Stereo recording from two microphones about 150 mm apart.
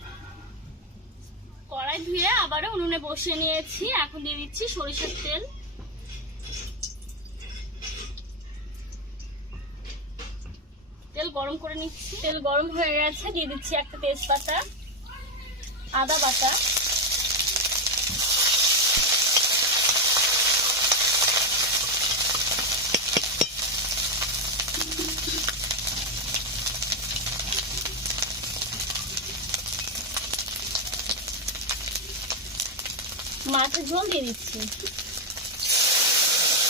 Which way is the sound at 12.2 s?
60° right (ahead or behind).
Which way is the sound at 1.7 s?
15° right (ahead or behind).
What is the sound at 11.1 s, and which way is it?
Speech, 20° right (ahead or behind).